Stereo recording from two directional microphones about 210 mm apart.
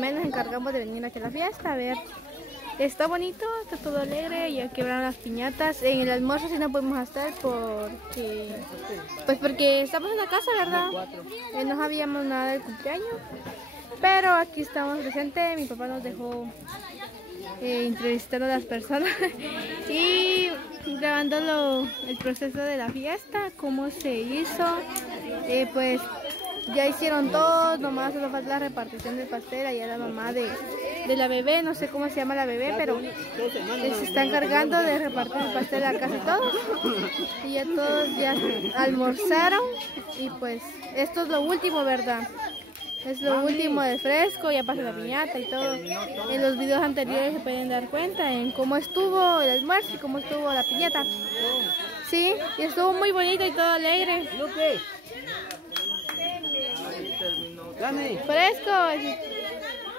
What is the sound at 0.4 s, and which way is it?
Speech, 15° right (ahead or behind).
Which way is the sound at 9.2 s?
20° right (ahead or behind).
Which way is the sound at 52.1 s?
15° right (ahead or behind).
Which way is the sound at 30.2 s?
15° right (ahead or behind).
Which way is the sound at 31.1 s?
25° right (ahead or behind).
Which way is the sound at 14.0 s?
15° right (ahead or behind).